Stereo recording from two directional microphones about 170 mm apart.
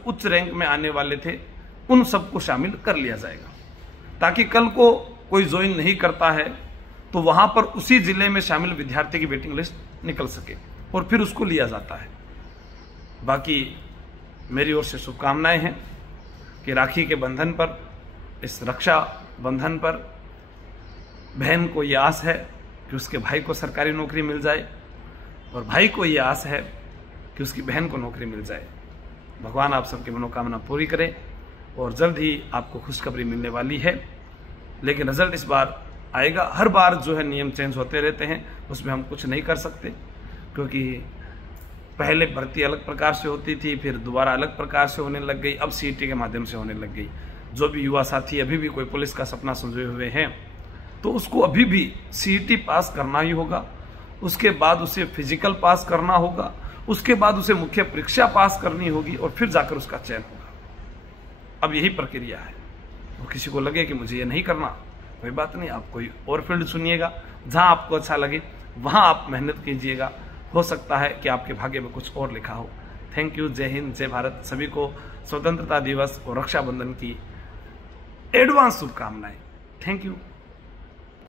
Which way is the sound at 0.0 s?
10° right (ahead or behind).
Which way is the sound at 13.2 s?
15° right (ahead or behind).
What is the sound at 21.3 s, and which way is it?
A man's voice, 15° right (ahead or behind).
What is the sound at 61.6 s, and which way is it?
A man's voice, 15° right (ahead or behind).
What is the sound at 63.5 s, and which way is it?
A man's voice, 10° right (ahead or behind).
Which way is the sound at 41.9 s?
15° right (ahead or behind).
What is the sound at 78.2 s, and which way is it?
A man's voice, 15° right (ahead or behind).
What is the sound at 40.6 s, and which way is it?
A man's voice, 15° right (ahead or behind).